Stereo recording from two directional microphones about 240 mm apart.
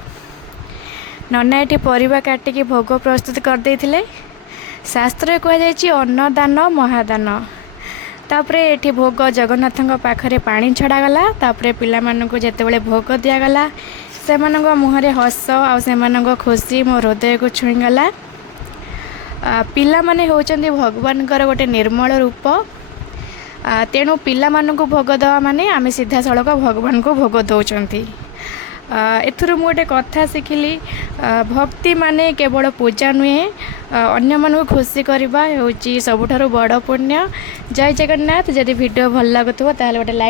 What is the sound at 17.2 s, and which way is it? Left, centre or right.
Speech, left.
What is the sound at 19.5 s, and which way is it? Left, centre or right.
Speech, left.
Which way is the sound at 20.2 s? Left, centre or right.
Left.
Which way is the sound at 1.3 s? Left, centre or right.
Left.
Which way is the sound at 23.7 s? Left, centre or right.
Left.